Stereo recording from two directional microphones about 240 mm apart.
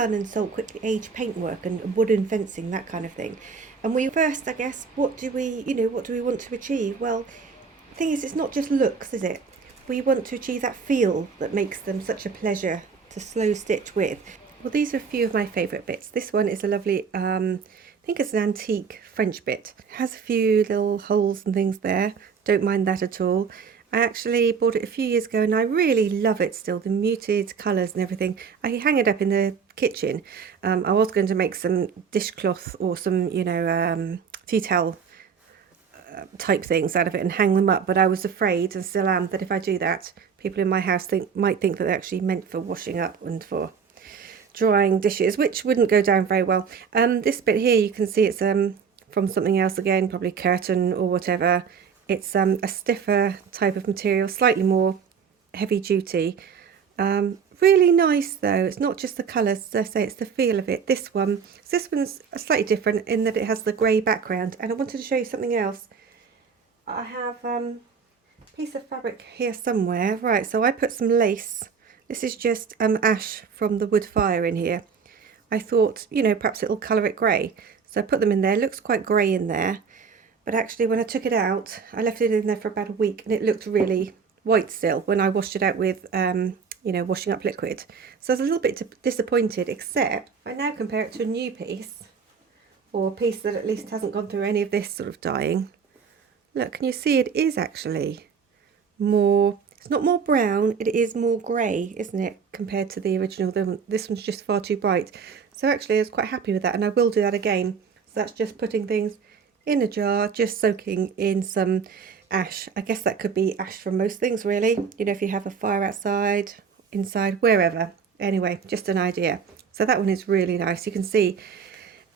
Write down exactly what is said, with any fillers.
and salt quick age paintwork and wooden fencing, that kind of thing. And we first, I guess, what do we, you know, what do we want to achieve? Well, the thing is, it's not just looks, is it? We want to achieve that feel that makes them such a pleasure to slow stitch with. Well, these are a few of my favourite bits. This one is a lovely, um, I think it's an antique French bit. It has a few little holes and things there. Don't mind that at all. I actually bought it a few years ago and I really love it still, the muted colours and everything. I hang it up in the kitchen. Um, I was going to make some dishcloth or some, you know, um, tea towel uh, type things out of it and hang them up, but I was afraid, and still am, that if I do that, people in my house think might think that they're actually meant for washing up and for drying dishes, which wouldn't go down very well. Um, this bit here, you can see it's um, from something else again, probably curtain or whatever. It's um, a stiffer type of material, slightly more heavy duty. Um, really nice though. It's not just the colours, as I say, it's the feel of it. This one, so this one's slightly different in that it has the grey background. And I wanted to show you something else. I have um, a piece of fabric here somewhere. Right, so I put some lace. This is just um, ash from the wood fire in here. I thought, you know, perhaps it'll colour it grey. So I put them in there. It looks quite grey in there. But actually when I took it out, I left it in there for about a week and it looked really white still when I washed it out with, um, you know, washing up liquid. So I was a little bit disappointed, except I now compare it to a new piece, or a piece that at least hasn't gone through any of this sort of dyeing. Look, can you see it is actually more, it's not more brown, it is more grey, isn't it, compared to the original. This one's just far too bright. So actually I was quite happy with that, and I will do that again. So that's just putting things in a jar, just soaking in some ash. I guess that could be ash from most things really, you know, if you have a fire outside, inside, wherever. Anyway, just an idea. So that one is really nice. You can see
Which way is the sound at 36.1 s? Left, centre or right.
Right.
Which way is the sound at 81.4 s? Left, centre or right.
Right.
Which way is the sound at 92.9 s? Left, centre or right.
Right.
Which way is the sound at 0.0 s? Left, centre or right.
Right.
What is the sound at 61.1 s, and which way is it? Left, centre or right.
Speech, right.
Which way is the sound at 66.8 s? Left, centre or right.
Right.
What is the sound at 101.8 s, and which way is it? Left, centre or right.
Speech, right.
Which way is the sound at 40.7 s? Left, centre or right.
Right.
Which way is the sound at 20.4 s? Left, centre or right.
Right.